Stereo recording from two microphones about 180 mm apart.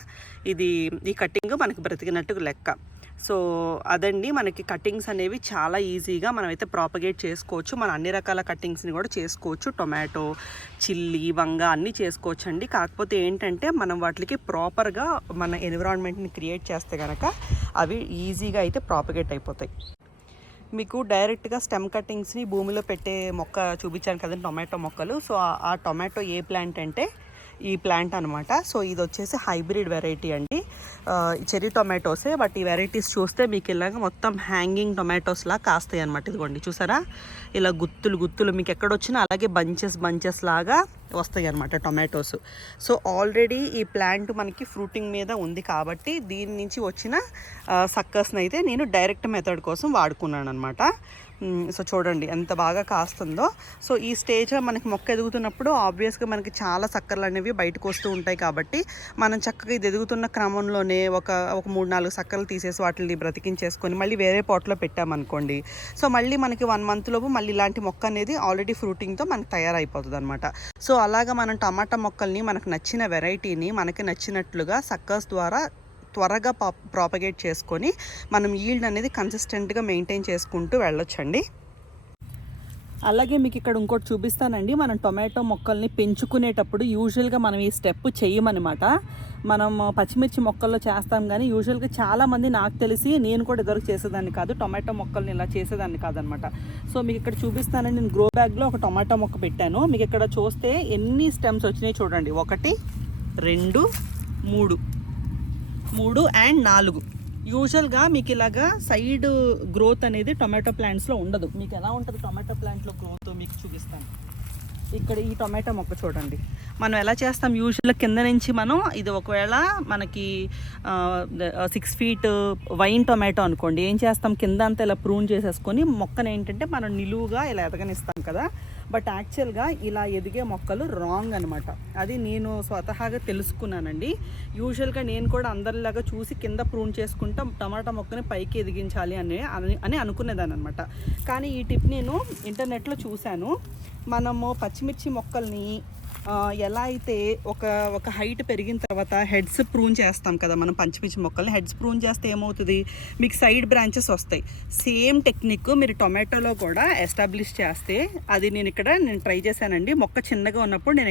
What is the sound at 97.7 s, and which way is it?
Speech, 20° right (ahead or behind).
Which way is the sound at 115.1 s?
25° right (ahead or behind).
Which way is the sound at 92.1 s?
25° right (ahead or behind).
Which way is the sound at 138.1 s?
Centre (ahead or behind).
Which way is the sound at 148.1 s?
75° left (ahead or behind).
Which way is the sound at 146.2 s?
5° left (ahead or behind).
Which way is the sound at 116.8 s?
Centre (ahead or behind).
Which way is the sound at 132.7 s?
5° right (ahead or behind).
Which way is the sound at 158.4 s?
55° left (ahead or behind).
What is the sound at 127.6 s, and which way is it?
Speech, 15° right (ahead or behind).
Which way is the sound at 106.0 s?
35° right (ahead or behind).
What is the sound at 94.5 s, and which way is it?
Speech, centre (ahead or behind).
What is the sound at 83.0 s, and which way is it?
A woman's voice, 25° right (ahead or behind).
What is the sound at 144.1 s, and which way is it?
Speech, 20° left (ahead or behind).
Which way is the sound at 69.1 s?
15° left (ahead or behind).